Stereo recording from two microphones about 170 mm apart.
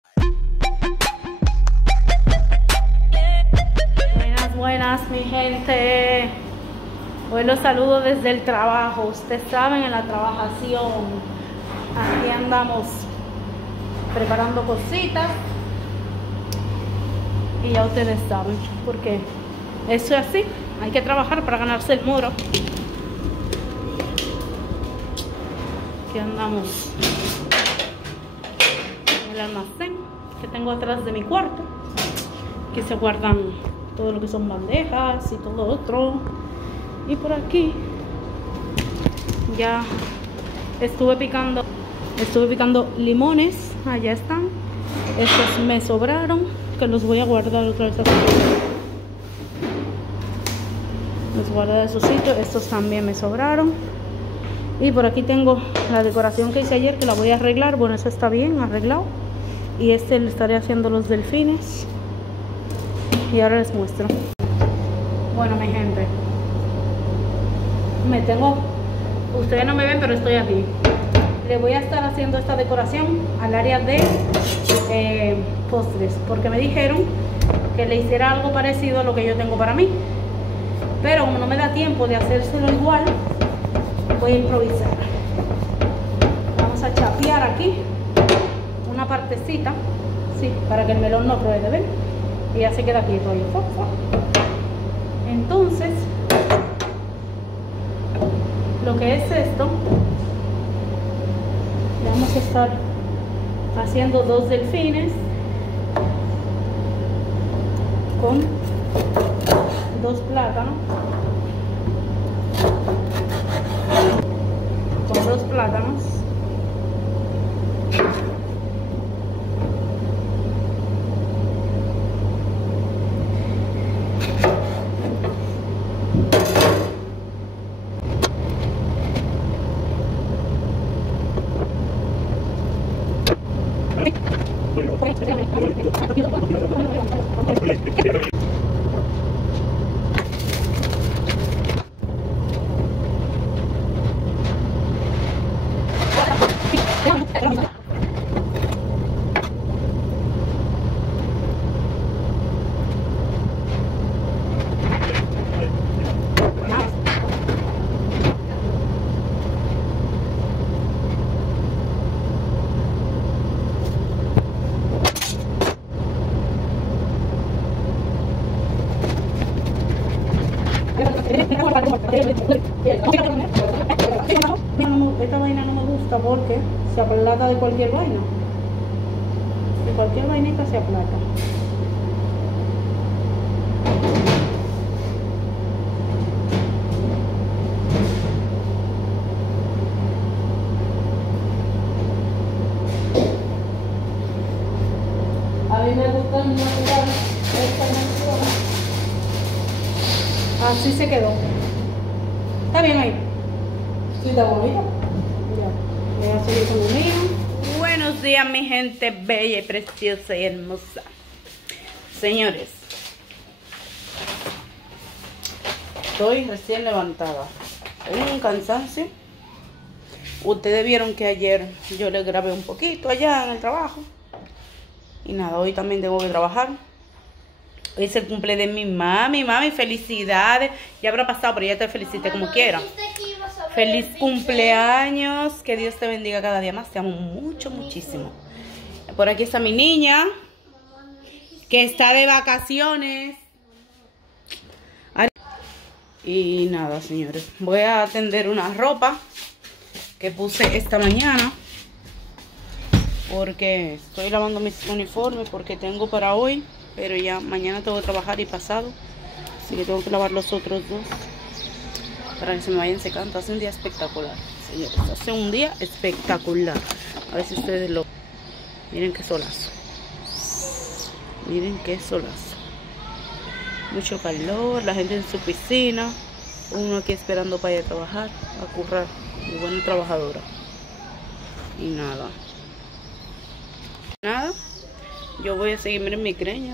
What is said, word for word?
Buenas, buenas mi gente. Hoy los saludo desde el trabajo. Ustedes saben, en la trabajación. Aquí andamos preparando cositas. Y ya ustedes saben, porque eso es así. Hay que trabajar para ganarse el muro. Aquí andamos en el almacén que tengo atrás de mi cuarto. Aquí se guardan todo lo que son bandejas y todo otro. Y por aquí ya estuve picando estuve picando limones. Allá están. Estos me sobraron, que los voy a guardar otra vez aquí. Los guardé de su sitio. Estos también me sobraron. Y por aquí tengo la decoración que hice ayer, que la voy a arreglar. Bueno, eso está bien arreglado. Y este le estaré haciendo los delfines. Y ahora les muestro. Bueno, mi gente, me tengo, ustedes no me ven, pero estoy aquí. Le voy a estar haciendo esta decoración al área de eh, postres, porque me dijeron que le hiciera algo parecido a lo que yo tengo para mí. Pero como no me da tiempo de hacérselo igual, voy a improvisar. Vamos a chapear aquí una partecita, sí, para que el melón no ruede, ¿ven? Y ya se queda aquí todavía. Entonces, lo que es esto, vamos a estar haciendo dos delfines con dos plátanos, con dos plátanos. Esta vaina no me gusta porque se aplata de cualquier vaina. De cualquier vainita se aplata. A mí me gusta natural esta mención. Así se quedó. ¿Está bien ahí? Sí, está bonito. Ya. Voy a seguir con lo mío. Buenos días, mi gente bella y preciosa y hermosa. Señores, estoy recién levantada. Tengo un cansancio. Ustedes vieron que ayer yo les grabé un poquito allá en el trabajo. Y nada, hoy también tengo que trabajar. Hoy es el cumple de mi mami. Mami, felicidades. Ya habrá pasado, pero ya te felicité como quiera. Feliz cumpleaños. Que Dios te bendiga cada día más. Te amo mucho, muchísimo. Por aquí está mi niña, que está de vacaciones. Y nada, señores, voy a atender una ropa que puse esta mañana, porque estoy lavando mis uniformes, porque tengo para hoy, pero ya mañana tengo que trabajar y pasado, así que tengo que lavar los otros dos para que se me vayan secando. Hace un día espectacular, señores, hace un día espectacular. A ver si ustedes lo... Miren qué solazo. Miren qué solazo. Mucho calor, la gente en su piscina, uno aquí esperando para ir a trabajar, a currar, muy buena trabajadora. Y nada. Nada, yo voy a seguirme en mi creña.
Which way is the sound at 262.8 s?
20° left (ahead or behind).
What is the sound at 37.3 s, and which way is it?
A woman's voice, centre (ahead or behind).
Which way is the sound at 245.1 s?
50° left (ahead or behind).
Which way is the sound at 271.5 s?
20° left (ahead or behind).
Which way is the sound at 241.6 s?
45° left (ahead or behind).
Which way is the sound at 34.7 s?
40° left (ahead or behind).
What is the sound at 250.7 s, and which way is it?
Speech, 25° left (ahead or behind).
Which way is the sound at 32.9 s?
25° left (ahead or behind).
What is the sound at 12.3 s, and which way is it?
A woman's voice, 15° right (ahead or behind).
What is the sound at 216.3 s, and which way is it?
Speech, 20° left (ahead or behind).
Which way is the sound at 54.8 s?
25° left (ahead or behind).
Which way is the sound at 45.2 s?
30° left (ahead or behind).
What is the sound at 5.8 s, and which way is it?
Music, 15° left (ahead or behind).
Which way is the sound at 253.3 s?
20° left (ahead or behind).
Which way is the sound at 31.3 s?
5° left (ahead or behind).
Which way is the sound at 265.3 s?
25° left (ahead or behind).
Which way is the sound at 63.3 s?
20° left (ahead or behind).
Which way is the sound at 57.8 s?
20° left (ahead or behind).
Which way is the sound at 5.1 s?
25° left (ahead or behind).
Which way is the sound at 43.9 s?
15° left (ahead or behind).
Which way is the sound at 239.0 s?
20° left (ahead or behind).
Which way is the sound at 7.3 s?
10° left (ahead or behind).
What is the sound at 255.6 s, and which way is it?
Speech, 35° left (ahead or behind).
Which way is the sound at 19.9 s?
5° right (ahead or behind).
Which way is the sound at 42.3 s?
30° left (ahead or behind).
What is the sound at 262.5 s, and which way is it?
Speech, 20° left (ahead or behind).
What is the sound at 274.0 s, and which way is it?
Speech, 5° left (ahead or behind).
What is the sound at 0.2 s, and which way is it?
Music, centre (ahead or behind).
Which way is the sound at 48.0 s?
40° left (ahead or behind).